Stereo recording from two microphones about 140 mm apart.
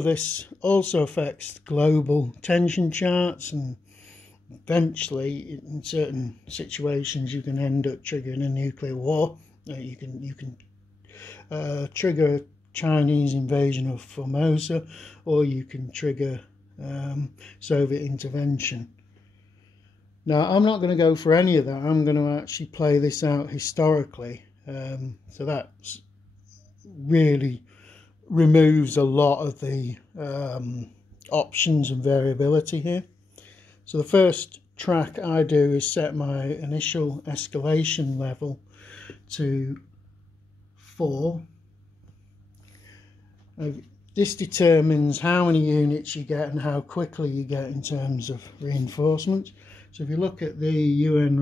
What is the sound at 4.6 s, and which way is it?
Speech, 10° left (ahead or behind).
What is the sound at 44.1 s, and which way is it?
Speech, 20° left (ahead or behind).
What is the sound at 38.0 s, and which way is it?
Speech, 20° left (ahead or behind).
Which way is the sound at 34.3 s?
10° left (ahead or behind).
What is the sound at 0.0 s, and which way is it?
Speech, 10° left (ahead or behind).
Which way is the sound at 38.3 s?
10° left (ahead or behind).